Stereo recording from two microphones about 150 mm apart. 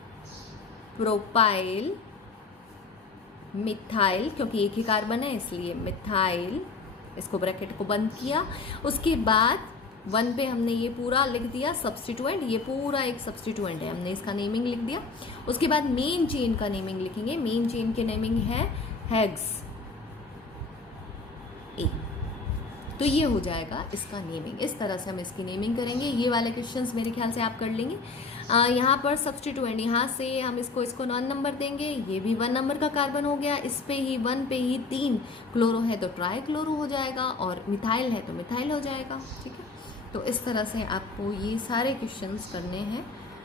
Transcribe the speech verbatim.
Propyl methyl, क्योंकि एक ही carbon है इसलिए मिथाइल, इसको ब्रैकेट को बंद किया। उसके बाद वन पे हमने ये पूरा लिख दिया सब्स्टिट्यूएंट, ये पूरा एक सब्स्टिट्यूएंट है, हमने इसका नेमिंग लिख दिया। उसके बाद मेन चेन का नेमिंग लिखेंगे। मेन चेन के नेमिंग है हेक्स ए, तो ये हो जाएगा इसका नेमिंग। इस तरह से हम इसकी नेमिंग करेंगे। ये वाले क्वेश्चंस मेरे ख्याल से आप कर लेंगे। आ, यहाँ पर सब्स्टिट्यूएंट, यहाँ से हम इसको इसको वन नंबर देंगे, ये भी वन नंबर का कार्बन हो गया। इस पे ही वन पे ही तीन क्लोरो है तो ट्राई क्लोरो हो जाएगा, और मिथाइल है तो मिथाइल हो जाएगा। ठीक है, तो इस तरह से आपको ये सारे क्वेश्चंस करने हैं।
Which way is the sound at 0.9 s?
40° left (ahead or behind).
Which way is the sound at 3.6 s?
40° left (ahead or behind).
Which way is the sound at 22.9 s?
40° left (ahead or behind).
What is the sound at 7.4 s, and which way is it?
A woman's voice, 35° left (ahead or behind).